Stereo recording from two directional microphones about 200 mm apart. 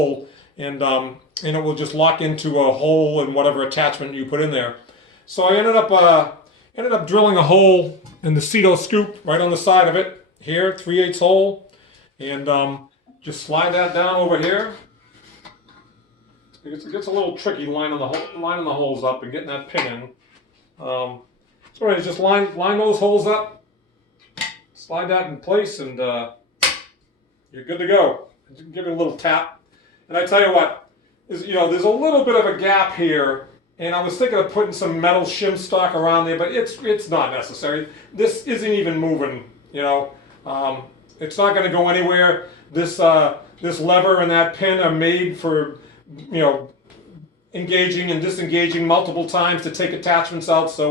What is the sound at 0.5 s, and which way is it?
Speech, 25° left (ahead or behind).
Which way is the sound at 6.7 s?
35° left (ahead or behind).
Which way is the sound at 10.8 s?
30° left (ahead or behind).